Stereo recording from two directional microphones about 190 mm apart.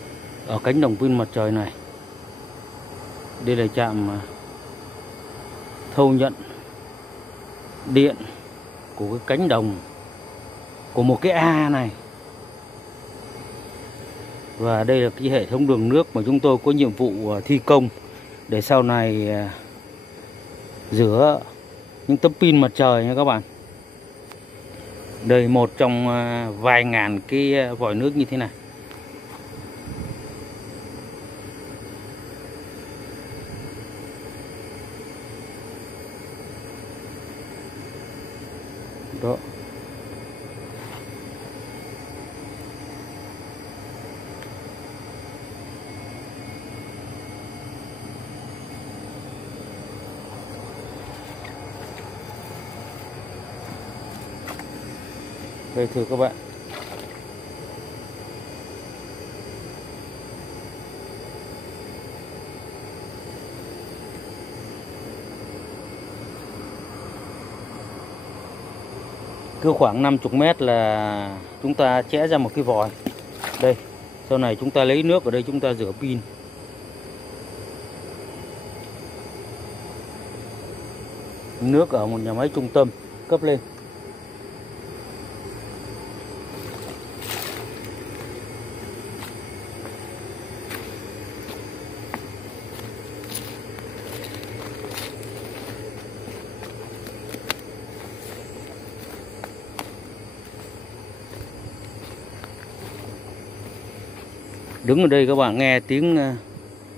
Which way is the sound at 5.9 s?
10° right (ahead or behind).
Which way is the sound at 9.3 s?
5° right (ahead or behind).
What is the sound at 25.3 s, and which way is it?
Speech, centre (ahead or behind).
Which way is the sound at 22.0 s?
20° left (ahead or behind).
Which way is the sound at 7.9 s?
5° right (ahead or behind).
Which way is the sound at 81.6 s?
5° right (ahead or behind).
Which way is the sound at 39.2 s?
15° right (ahead or behind).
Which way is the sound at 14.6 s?
10° right (ahead or behind).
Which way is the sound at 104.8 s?
5° left (ahead or behind).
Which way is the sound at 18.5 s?
15° left (ahead or behind).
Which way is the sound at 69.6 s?
5° left (ahead or behind).